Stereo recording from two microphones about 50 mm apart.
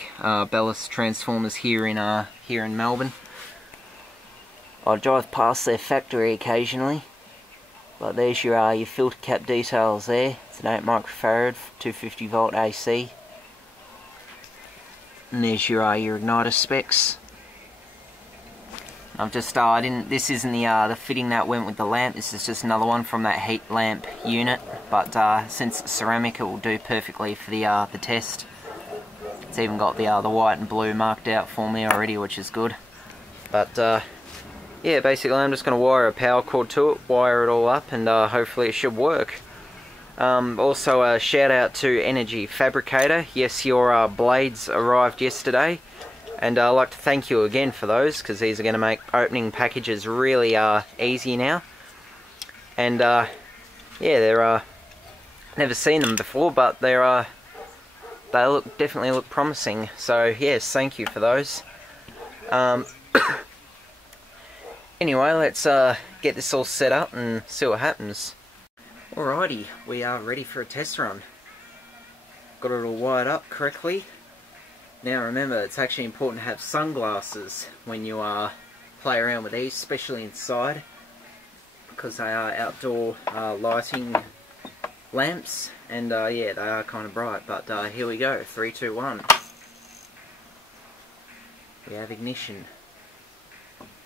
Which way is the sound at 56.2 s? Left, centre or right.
Centre.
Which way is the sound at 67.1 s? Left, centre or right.
Centre.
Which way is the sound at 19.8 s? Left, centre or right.
Centre.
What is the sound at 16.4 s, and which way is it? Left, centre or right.
Speech, left.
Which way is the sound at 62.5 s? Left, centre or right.
Centre.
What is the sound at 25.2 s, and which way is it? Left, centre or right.
Speech, centre.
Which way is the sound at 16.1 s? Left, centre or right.
Left.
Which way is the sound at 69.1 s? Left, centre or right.
Left.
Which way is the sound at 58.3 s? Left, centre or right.
Centre.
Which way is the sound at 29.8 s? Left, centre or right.
Centre.